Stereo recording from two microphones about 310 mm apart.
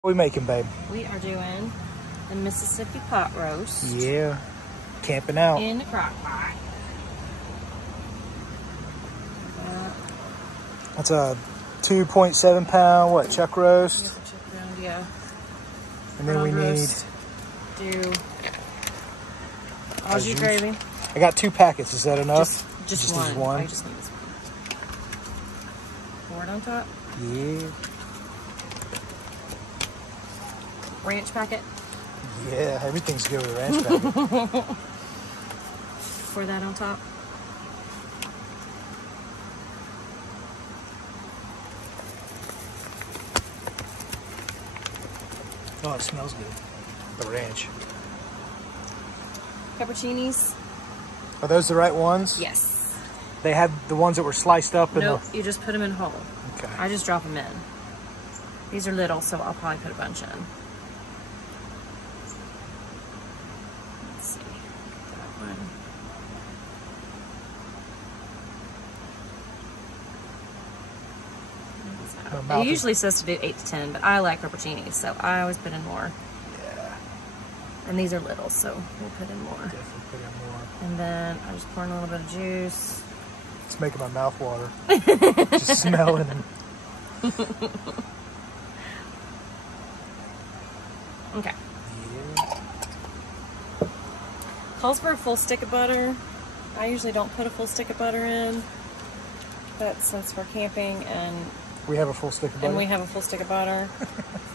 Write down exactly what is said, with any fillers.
What are we making, babe? We are doing the Mississippi pot roast. Yeah, camping out. In the crock pot. Uh, That's a two point seven pound, what, chuck roast? Yeah, chuck round, yeah. And then we need... do au jus gravy. I got two packets, is that enough? Just, just, just one. one. I just need this one. Pour it on top. Yeah. Ranch packet. Yeah, everything's good with a ranch packet. Pour that on top. Oh, it smells good. The ranch. Pepperoncinis. Are those the right ones? Yes. They had the ones that were sliced up? Nope, the... you just put them in whole. Okay. I just drop them in. These are little, so I'll probably put a bunch in. Let's see. That one. It usually says to do eight to ten, but I like pepperoncinis, so I always put in more. Yeah. And these are little, so we'll put in more. Definitely put in more. And then I just pour in a little bit of juice. It's making my mouth water. Just smelling it. Okay. Yeah. Calls for a full stick of butter. I usually don't put a full stick of butter in, but since we're camping and we have a full stick of butter. And we have a full stick of butter.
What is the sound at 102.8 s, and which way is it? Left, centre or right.
Speech, centre.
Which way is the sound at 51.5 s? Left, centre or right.
Centre.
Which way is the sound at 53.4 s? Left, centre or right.
Centre.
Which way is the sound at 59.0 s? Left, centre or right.
Centre.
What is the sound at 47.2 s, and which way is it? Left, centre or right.
Speech, centre.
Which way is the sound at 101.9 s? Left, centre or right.
Centre.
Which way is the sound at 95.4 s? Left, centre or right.
Centre.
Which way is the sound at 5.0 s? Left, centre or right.
Centre.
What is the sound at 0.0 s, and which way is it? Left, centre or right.
Speech, centre.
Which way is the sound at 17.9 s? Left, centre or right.
Left.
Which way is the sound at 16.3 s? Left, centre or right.
Centre.